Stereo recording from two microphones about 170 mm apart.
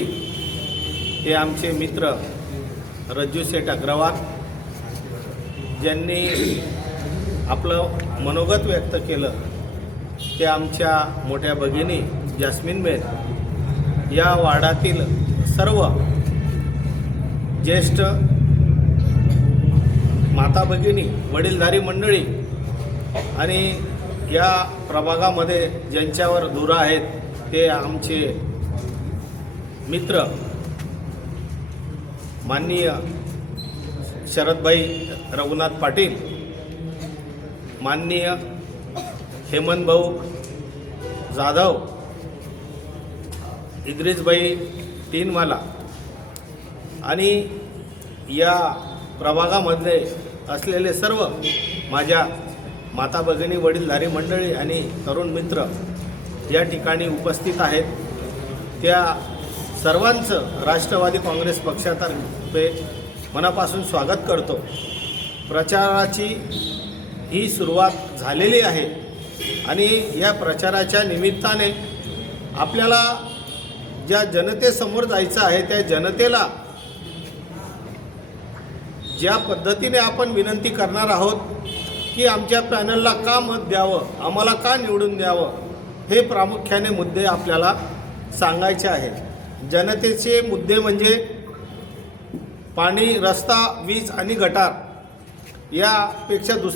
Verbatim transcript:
हे आमचे मित्र रज्जू शेठ अग्रवाल ज्यांनी आपलं मनोगत व्यक्त केलं ते आमच्या मोठ्या भगिनी जास्मिनबेन या वार्डातील सर्व ज्येष्ठ माता भगिनी वडीलधारी मंडळी आणि या प्रभागामध्ये ज्यांच्यावर धुरा आहेत ते आमचे मित्र माननीय शरदभाई रघुनाथ पाटील, माननीय हेमंत भाऊ जाधव, इद्रिसभाई तीनवाला आणि या प्रभागामध्ये असलेले सर्व माझ्या माता भगिनी वडीलधारी मंडळी आणि तरुण मित्र या ठिकाणी उपस्थित आहेत. त्या सर्वांचं राष्ट्रवादी काँग्रेस पक्षातर्फे मनापासून स्वागत करतो. प्रचाराची ही सुरुवात झालेली आहे आणि या प्रचाराच्या निमित्ताने आपल्याला ज्या जनतेसमोर जायचं आहे त्या जनतेला ज्या पद्धतीने आपण विनंती करणार आहोत की आमच्या पॅनलला का मत द्यावं, आम्हाला का निवडून द्यावं, हे प्रामुख्याने मुद्दे आपल्याला सांगायचे आहेत. जनतेचे मुद्दे म्हणजे पाणी, रस्ता, वीज आणि गटार यापेक्षा दुसरे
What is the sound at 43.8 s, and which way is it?
A man's voice, 10° right (ahead or behind).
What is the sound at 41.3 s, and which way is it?
A man's voice, 15° right (ahead or behind).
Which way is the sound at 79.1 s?
10° right (ahead or behind).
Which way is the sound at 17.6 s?
10° right (ahead or behind).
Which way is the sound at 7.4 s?
10° right (ahead or behind).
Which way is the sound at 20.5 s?
15° right (ahead or behind).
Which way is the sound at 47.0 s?
15° right (ahead or behind).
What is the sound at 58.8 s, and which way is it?
A man's voice, 15° right (ahead or behind).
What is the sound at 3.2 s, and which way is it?
A man's voice, 10° right (ahead or behind).